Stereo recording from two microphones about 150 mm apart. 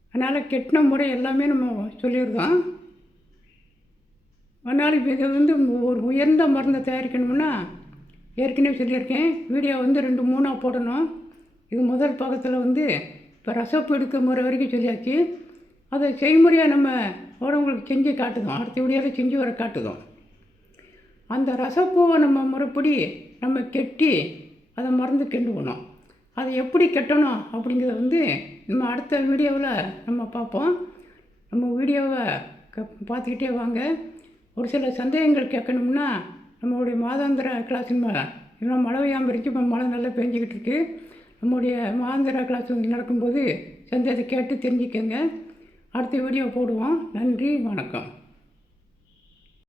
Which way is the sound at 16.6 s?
15° left (ahead or behind).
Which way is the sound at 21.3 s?
15° left (ahead or behind).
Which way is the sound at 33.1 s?
15° left (ahead or behind).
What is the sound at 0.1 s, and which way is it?
A man's voice, 10° left (ahead or behind).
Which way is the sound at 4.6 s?
15° left (ahead or behind).